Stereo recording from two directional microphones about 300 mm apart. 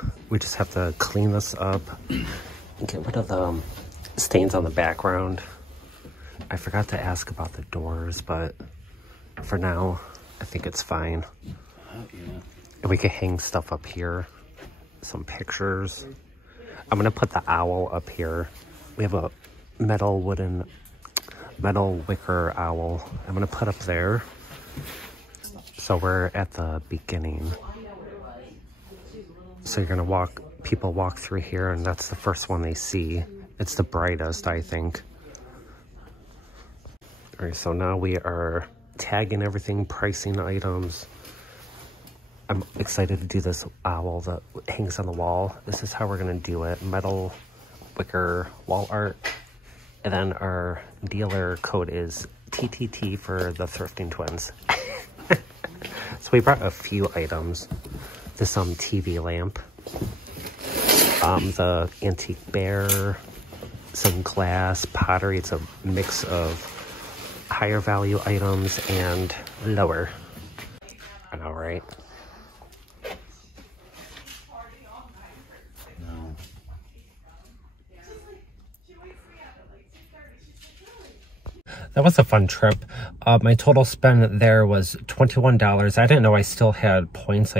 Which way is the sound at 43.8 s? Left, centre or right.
Centre.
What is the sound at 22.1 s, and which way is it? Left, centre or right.
Speech, centre.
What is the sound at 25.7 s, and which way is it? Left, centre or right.
Speech, centre.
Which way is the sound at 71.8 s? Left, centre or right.
Centre.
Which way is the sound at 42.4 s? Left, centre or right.
Centre.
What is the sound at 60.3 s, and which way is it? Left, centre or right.
Wood, right.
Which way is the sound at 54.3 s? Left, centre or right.
Centre.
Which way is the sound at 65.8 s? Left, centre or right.
Centre.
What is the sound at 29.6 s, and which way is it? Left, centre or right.
Speech, centre.